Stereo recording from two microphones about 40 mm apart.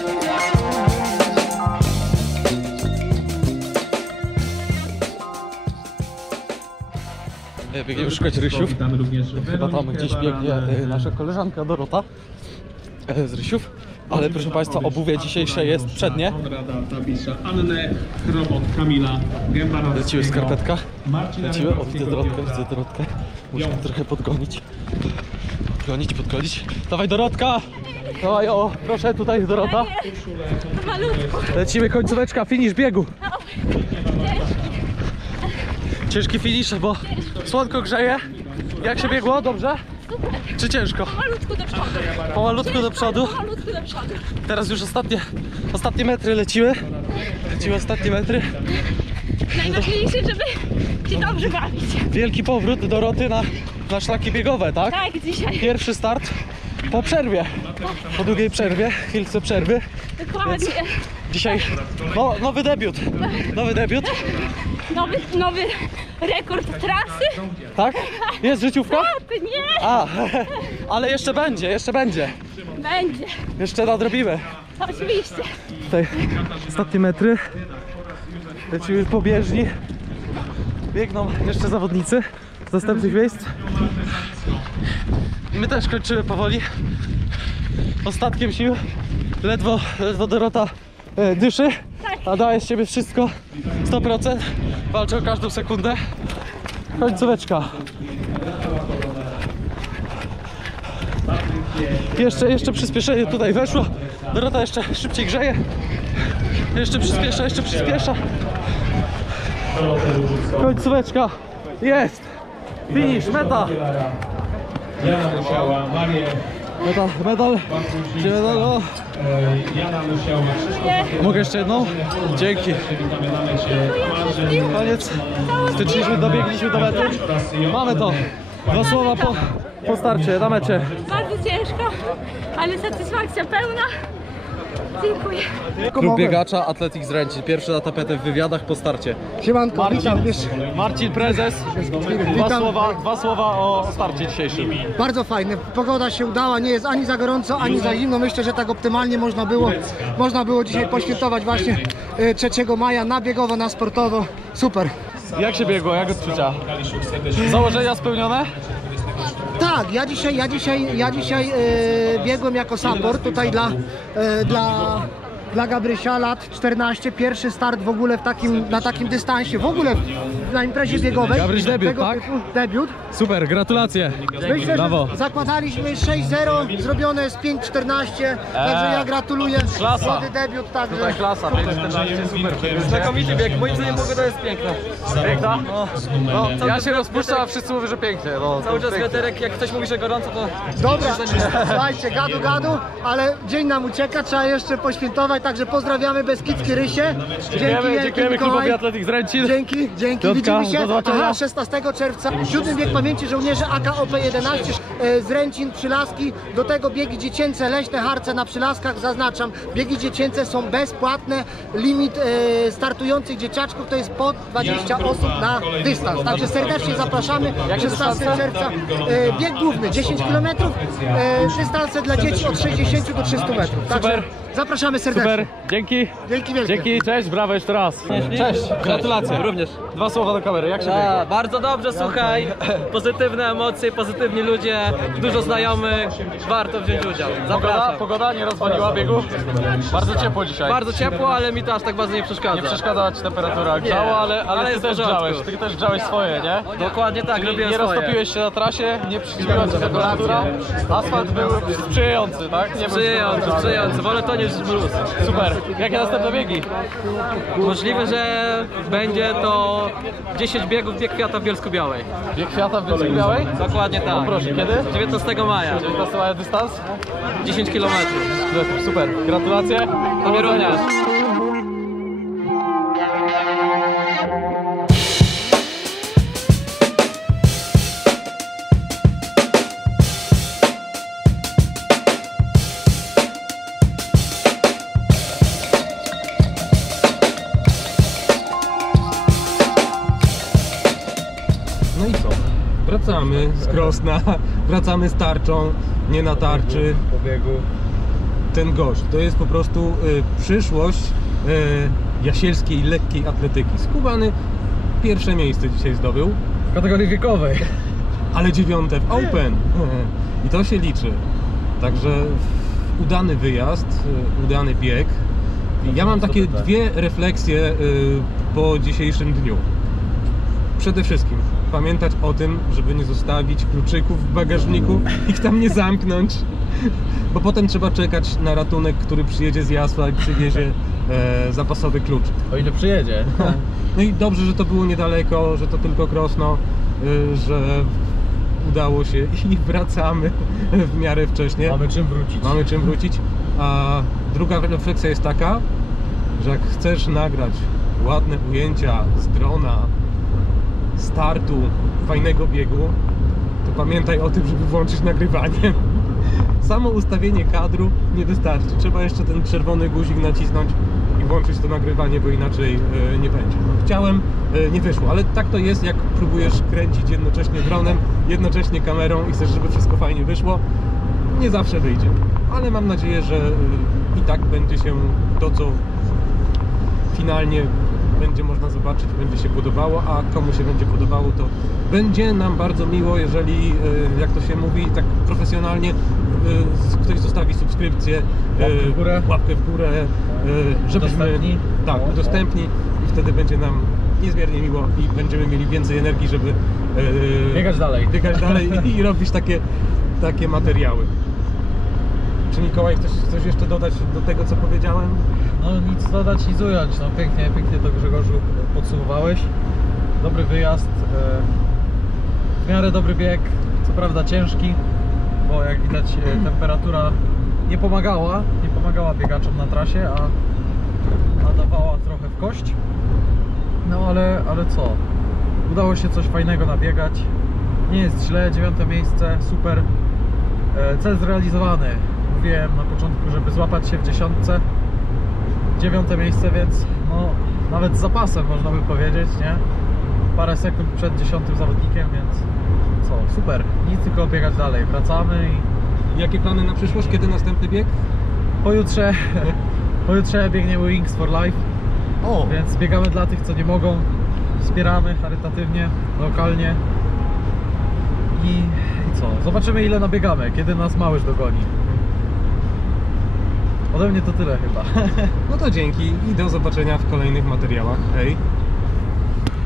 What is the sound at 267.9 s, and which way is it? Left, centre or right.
Speech, centre.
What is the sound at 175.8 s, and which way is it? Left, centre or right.
Speech, centre.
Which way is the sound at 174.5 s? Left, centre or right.
Right.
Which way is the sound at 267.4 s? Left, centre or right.
Centre.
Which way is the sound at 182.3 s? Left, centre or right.
Right.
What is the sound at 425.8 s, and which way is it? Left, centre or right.
Speech, right.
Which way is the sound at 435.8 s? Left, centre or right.
Right.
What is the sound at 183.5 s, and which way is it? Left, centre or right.
Speech, centre.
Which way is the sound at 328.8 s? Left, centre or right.
Centre.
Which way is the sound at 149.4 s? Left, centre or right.
Right.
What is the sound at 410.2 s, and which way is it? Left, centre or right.
Speech, right.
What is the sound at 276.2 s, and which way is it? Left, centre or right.
Drum, centre.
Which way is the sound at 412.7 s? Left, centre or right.
Right.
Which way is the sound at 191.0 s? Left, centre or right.
Right.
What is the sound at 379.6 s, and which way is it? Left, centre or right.
Speech, right.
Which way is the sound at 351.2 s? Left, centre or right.
Centre.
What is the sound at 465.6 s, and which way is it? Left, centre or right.
Speech, centre.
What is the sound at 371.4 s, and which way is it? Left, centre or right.
Speech, centre.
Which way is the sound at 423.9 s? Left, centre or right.
Right.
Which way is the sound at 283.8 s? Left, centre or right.
Centre.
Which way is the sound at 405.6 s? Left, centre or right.
Right.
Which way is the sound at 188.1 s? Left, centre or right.
Right.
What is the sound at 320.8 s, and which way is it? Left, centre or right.
Speech, centre.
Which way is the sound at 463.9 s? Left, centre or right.
Right.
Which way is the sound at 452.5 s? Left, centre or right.
Right.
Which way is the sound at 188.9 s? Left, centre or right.
Centre.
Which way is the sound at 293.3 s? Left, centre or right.
Centre.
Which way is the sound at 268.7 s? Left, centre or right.
Right.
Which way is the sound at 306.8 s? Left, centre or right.
Right.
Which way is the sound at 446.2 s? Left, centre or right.
Right.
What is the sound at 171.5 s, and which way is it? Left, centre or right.
Speech, right.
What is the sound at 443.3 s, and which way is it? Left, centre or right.
Speech, right.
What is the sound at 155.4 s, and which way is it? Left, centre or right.
A man's voice, right.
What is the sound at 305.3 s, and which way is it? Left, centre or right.
Speech, centre.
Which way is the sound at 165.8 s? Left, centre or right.
Centre.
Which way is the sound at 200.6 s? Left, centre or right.
Right.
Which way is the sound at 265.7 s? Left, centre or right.
Right.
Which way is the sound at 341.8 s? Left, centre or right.
Right.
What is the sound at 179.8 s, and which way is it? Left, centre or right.
Speech, right.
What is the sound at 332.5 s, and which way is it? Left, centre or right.
Speech, right.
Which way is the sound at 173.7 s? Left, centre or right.
Right.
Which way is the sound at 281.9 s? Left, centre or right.
Centre.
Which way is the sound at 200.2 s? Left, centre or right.
Centre.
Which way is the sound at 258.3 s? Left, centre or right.
Centre.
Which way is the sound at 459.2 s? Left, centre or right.
Right.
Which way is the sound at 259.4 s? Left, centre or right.
Centre.